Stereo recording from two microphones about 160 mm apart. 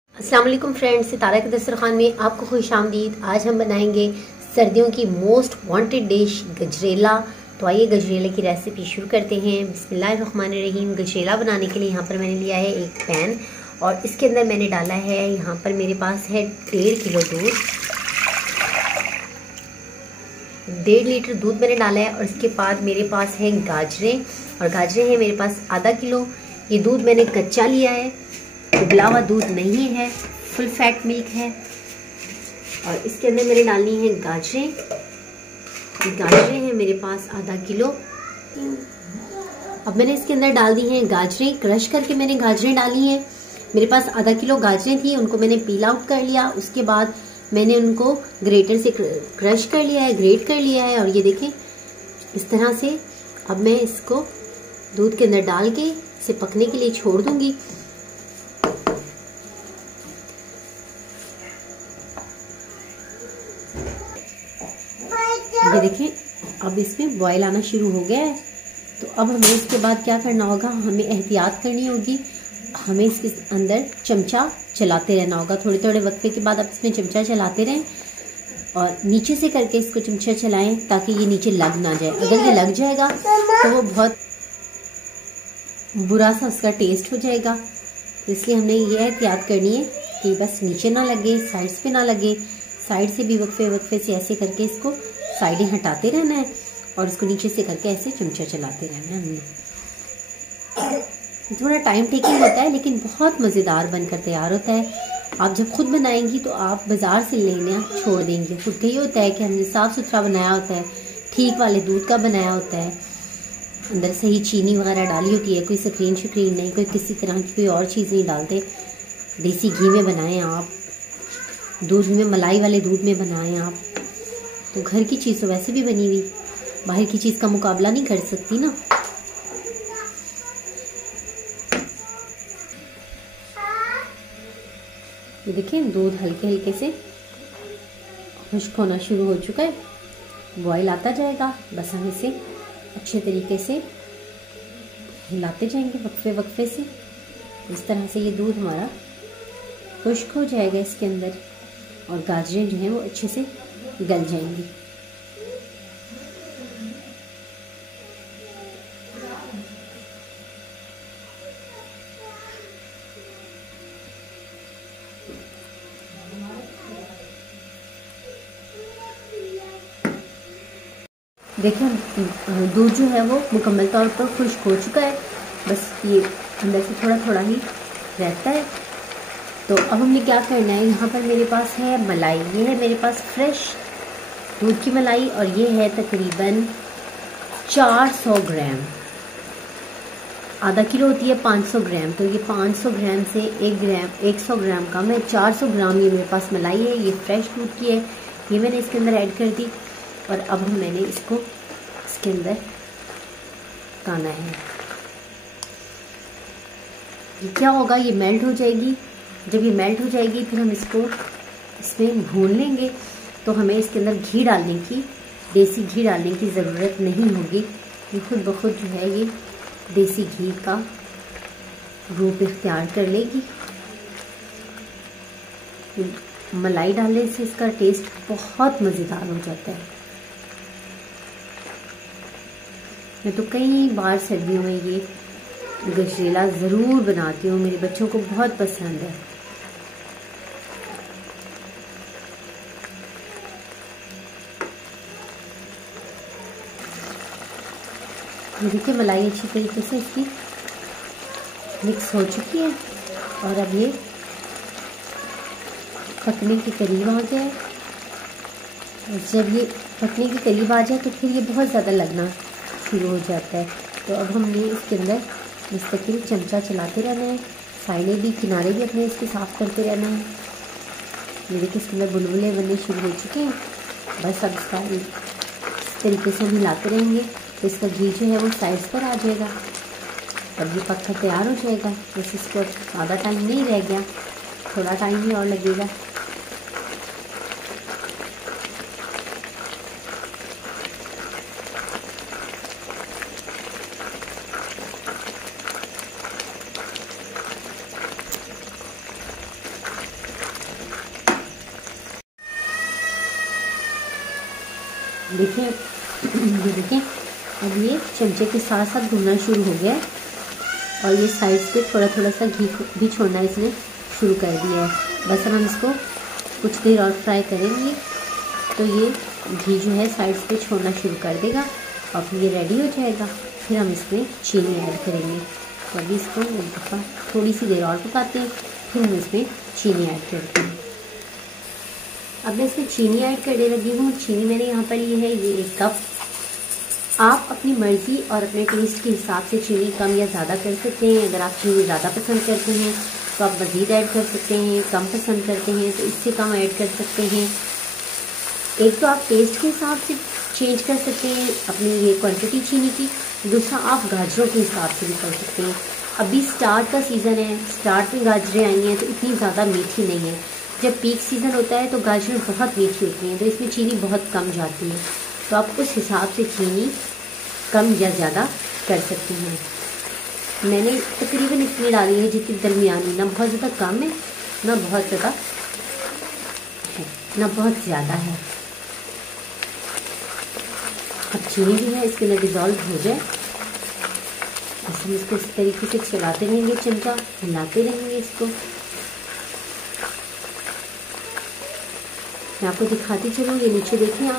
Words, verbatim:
अस्सलाम वालेकुम फ्रेंड्स, सितारा के दस्तरखान में आपको खुशामदीद। आज हम बनाएंगे सर्दियों की मोस्ट वांटेड डिश गजरेला। तो आइए गजरेले की रेसिपी शुरू करते हैं। बिस्मिल्लाहिर्रहमानिर्रहीम। गजरेला बनाने के लिए यहाँ पर मैंने लिया है एक पैन और इसके अंदर मैंने डाला है, यहाँ पर मेरे पास है डेढ़ किलो दूध। डेढ़ लीटर दूध मैंने डाला है और इसके बाद मेरे पास है गाजरें, और गाजरें हैं मेरे पास आधा किलो। ये दूध मैंने कच्चा लिया है, उबला हुआ दूध नहीं है, फुल फैट मिल्क है। और इसके अंदर मैंने डालनी है गाजरें। गाजरें हैं मेरे पास आधा किलो। अब मैंने इसके अंदर डाल दी हैं गाजरें, क्रश करके मैंने गाजरें डाली हैं। मेरे पास आधा किलो गाजरें थी, उनको मैंने पील आउट कर लिया। उसके बाद मैंने उनको ग्रेटर से क्रश कर लिया है, ग्रेट कर लिया है। और ये देखें इस तरह से। अब मैं इसको दूध के अंदर डाल के इसे पकने के लिए छोड़ दूंगी। ये देखें अब इसमें बॉयल आना शुरू हो गया है। तो अब हमें इसके बाद क्या करना होगा, हमें एहतियात करनी होगी। हमें इसके अंदर चमचा चलाते रहना होगा, थोड़े थोड़े वक्फे के बाद आप इसमें चमचा चलाते रहें और नीचे से करके इसको चमचा चलाएं ताकि ये नीचे लग ना जाए। अगर ये लग जाएगा तो वो बहुत बुरा सा उसका टेस्ट हो जाएगा। तो इसलिए हमने ये एहतियात करनी है कि बस नीचे ना लगे, साइड्स पे ना लगे। साइड से भी वक्फे वक्फे से ऐसे करके इसको साइडें हटाते रहना है और इसको नीचे से करके ऐसे चमचा चलाते रहना है। हमने थोड़ा टाइम टेकिंग होता है लेकिन बहुत मज़ेदार बनकर तैयार होता है। आप जब खुद बनाएंगी तो आप बाज़ार से लेना छोड़ देंगे। खुद का ये होता है कि हमने साफ़ सुथरा बनाया होता है, ठीक वाले दूध का बनाया होता है, अंदर सही चीनी वगैरह डाली होती है, कोई स्क्रीन शक्रीन नहीं, कोई किसी तरह की कोई और चीज़ नहीं डालते। देसी घी में बनाएं आप, दूध में मलाई वाले दूध में बनाएं आप, तो घर की चीज़ तो वैसे भी बनी हुई, बाहर की चीज़ का मुकाबला नहीं कर सकती ना। ये देखिए दूध हल्के हल्के से खुश्क होना शुरू हो चुका है, बॉयल आता जाएगा। बस हम इसे अच्छे तरीके से हिलाते जाएंगे वक्फे वक्फे से। इस तरह से ये दूध हमारा खुश्क हो जाएगा इसके अंदर और गाजरें जो हैं वो अच्छे से गल जाएंगी। देखिए दूध जो है वो मुकम्मल तौर पर खुश्क हो चुका है, बस ये अंदर से थोड़ा थोड़ा ही रहता है। तो अब हमने क्या करना है, यहाँ पर मेरे पास है मलाई। ये है मेरे पास फ्रेश दूध की मलाई और ये है तकरीबन चार सौ ग्राम। आधा किलो होती है पाँच सौ ग्राम, तो ये पाँच सौ ग्राम से एक ग्राम एक सौ ग्राम कम है। चार सौ ग्राम ये मेरे पास मलाई है, ये फ्रेश दूध की है। ये मैंने इसके अंदर ऐड कर दी और अब हम मैंने इसको इसके अंदर पकाना है। ये क्या होगा, ये मेल्ट हो जाएगी। जब ये मेल्ट हो जाएगी फिर हम इसको इसमें भून लेंगे। तो हमें इसके अंदर घी डालने की, देसी घी डालने की ज़रूरत नहीं होगी। ये खुद ब खुद जो है ये देसी घी का रूप इख्तियार कर लेगी। मलाई डालने से इसका टेस्ट बहुत मज़ेदार हो जाता है। मैं तो कई बार सर्दियों में ये गजरेला ज़रूर बनाती हूँ, मेरे बच्चों को बहुत पसंद है। देखिए मलाई अच्छी तरीके से इसकी मिक्स हो चुकी है और अब ये पकने के करीब आ गया है। जब ये पकने के करीब आ जाए तो फिर ये बहुत ज़्यादा लगना शुरू हो जाता है। तो अब हमने इसके अंदर मुस्तकिल चमचा चलाते रहना है, साइडें भी, किनारे भी अपने इसके साफ़ करते रहना है। ये देखिए इसके अंदर बुलबुले बनने शुरू हो चुके हैं। बस अब इसका इस तरीके से हम हिलाते रहेंगे तो इसका घी जो है वो साइड्स पर आ जाएगा। तब ये पक कर तैयार हो जाएगा। बस इसको ज़्यादा टाइम नहीं रह गया, थोड़ा टाइम ही और लगेगा। देखिए ये देखिए अब ये चमचे के साथ साथ भुनना शुरू हो गया और ये साइड्स पे थोड़ा थोड़ा सा घी भी छोड़ना इसने शुरू कर दिया है। बस अब हम इसको कुछ देर और फ्राई करेंगे तो ये घी जो है साइड्स पे छोड़ना शुरू कर देगा और फिर ये रेडी हो जाएगा। फिर हम इसमें चीनी ऐड करेंगे। तो अभी इसको एक दफ़ा थोड़ी सी देर और पकाते हैं, फिर हम इसमें चीनी ऐड करते हैं। अब मैं इसमें चीनी ऐड करने लगी हूँ। चीनी मैंने यहाँ पर ली है ये एक कप। आप अपनी मर्ज़ी और अपने टेस्ट के हिसाब से चीनी कम या ज़्यादा कर सकते हैं। अगर आप चीनी ज़्यादा पसंद करते हैं तो आप मज़ीद ऐड कर सकते हैं, कम पसंद करते हैं तो इससे कम ऐड कर सकते हैं। एक तो आप टेस्ट के हिसाब से चेंज कर सकते हैं अपनी ये क्वांटिटी चीनी की, दूसरा आप गाजरों के हिसाब से भी कर सकते हैं। अभी स्टार्ट का सीज़न है, स्टार्ट में गाजरें आई हैं तो इतनी ज़्यादा मीठी नहीं है। जब पीक सीज़न होता है तो गाजरें बहुत मीठी होती हैं तो इसमें चीनी बहुत कम जाती है। तो आप उस हिसाब से चीनी कम या ज़्यादा कर सकते हैं। मैंने तकरीबन इतनी डाली है जितनी दरमियानी, ना बहुत ज़्यादा कम है ना बहुत ज़्यादा है ना बहुत ज़्यादा है। अब चीनी जो है इसके अंदर डिज़ोल्व हो जाए, बस हम इसको इस तरीके से चलाते रहेंगे, चमचा हिलाते रहेंगे इसको। मैं आपको दिखाती चलूँ, ये नीचे देखें आप।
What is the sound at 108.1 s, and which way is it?
Speech, 50° right (ahead or behind).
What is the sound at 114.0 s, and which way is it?
A woman's voice, 30° right (ahead or behind).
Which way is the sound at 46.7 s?
25° right (ahead or behind).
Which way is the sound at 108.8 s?
30° right (ahead or behind).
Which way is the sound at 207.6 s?
25° right (ahead or behind).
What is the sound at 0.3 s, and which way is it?
A woman's voice, centre (ahead or behind).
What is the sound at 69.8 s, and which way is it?
Speech, 30° right (ahead or behind).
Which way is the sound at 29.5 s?
Centre (ahead or behind).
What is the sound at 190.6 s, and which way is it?
Speech, 10° right (ahead or behind).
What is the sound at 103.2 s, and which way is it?
Speech, 30° right (ahead or behind).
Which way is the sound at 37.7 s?
Centre (ahead or behind).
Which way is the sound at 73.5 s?
30° right (ahead or behind).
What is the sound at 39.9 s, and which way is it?
A woman's voice, 25° right (ahead or behind).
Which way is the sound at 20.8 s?
Centre (ahead or behind).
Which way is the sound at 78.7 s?
30° right (ahead or behind).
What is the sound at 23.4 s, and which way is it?
A woman's voice, centre (ahead or behind).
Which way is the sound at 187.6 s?
5° right (ahead or behind).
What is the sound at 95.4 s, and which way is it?
Speech, 30° right (ahead or behind).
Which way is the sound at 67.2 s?
30° right (ahead or behind).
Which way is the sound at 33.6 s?
Centre (ahead or behind).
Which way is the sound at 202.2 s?
15° right (ahead or behind).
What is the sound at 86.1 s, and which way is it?
Speech, 25° right (ahead or behind).